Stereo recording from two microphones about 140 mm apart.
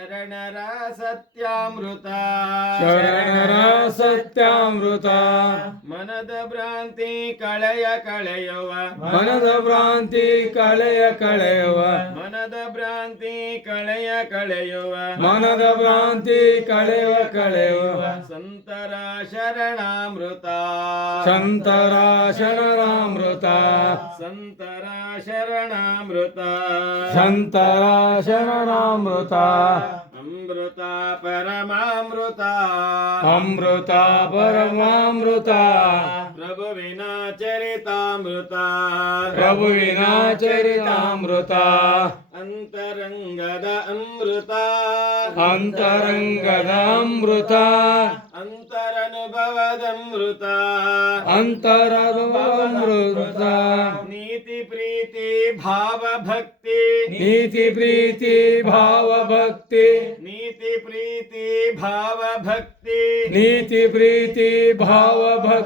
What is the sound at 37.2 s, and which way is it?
Mantra, 5° left (ahead or behind).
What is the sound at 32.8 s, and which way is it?
Mantra, 30° right (ahead or behind).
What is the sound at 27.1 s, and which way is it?
Music, 60° left (ahead or behind).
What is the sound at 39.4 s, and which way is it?
Mantra, 90° left.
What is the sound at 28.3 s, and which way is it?
Mantra, 20° left (ahead or behind).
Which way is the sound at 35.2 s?
90° left.